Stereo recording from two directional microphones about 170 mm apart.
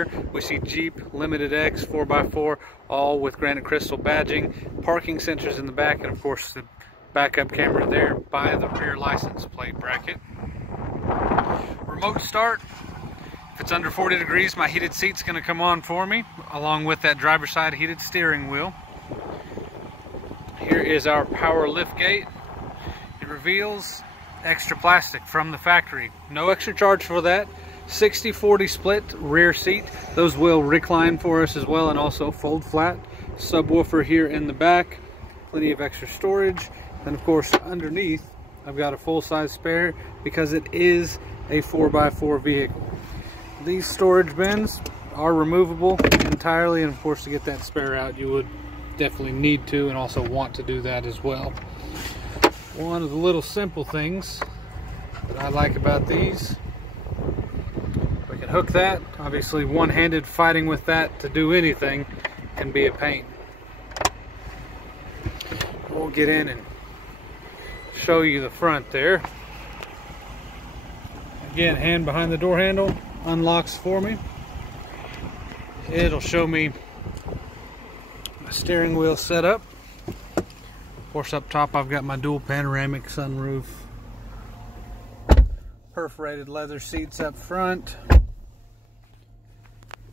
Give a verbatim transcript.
We see Jeep, Limited X, four by four, all with granite crystal badging, parking sensors in the back, and of course the backup camera there by the rear license plate bracket. Remote start. If it's under forty degrees, my heated seat's going to come on for me, along with that driver's side heated steering wheel. Here is our power lift gate. It reveals extra plastic from the factory. No extra charge for that. sixty forty split rear seat. Those will recline for us as well and also fold flat. Subwoofer here in the back. Plenty of extra storage. Then of course underneath I've got a full-size spare because it is a four by four vehicle. These storage bins are removable entirely, and of course to get that spare out you would definitely need to and also want to do that as well. One of the little simple things that I like about these, we can hook that. Obviously one-handed fighting with that to do anything can be a pain. We'll get in and show you the front there. Again, hand behind the door handle unlocks for me. It'll show me my steering wheel setup. Of course up top I've got my dual panoramic sunroof, perforated leather seats up front,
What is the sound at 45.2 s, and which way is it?
Speech, 10° right (ahead or behind).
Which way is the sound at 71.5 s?
10° left (ahead or behind).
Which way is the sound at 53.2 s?
25° right (ahead or behind).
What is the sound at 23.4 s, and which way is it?
Speech, 10° right (ahead or behind).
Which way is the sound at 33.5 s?
5° right (ahead or behind).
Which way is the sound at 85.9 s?
10° right (ahead or behind).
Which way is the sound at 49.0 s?
35° right (ahead or behind).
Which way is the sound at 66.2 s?
15° right (ahead or behind).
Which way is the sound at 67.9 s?
10° right (ahead or behind).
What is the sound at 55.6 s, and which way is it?
Speech, 25° right (ahead or behind).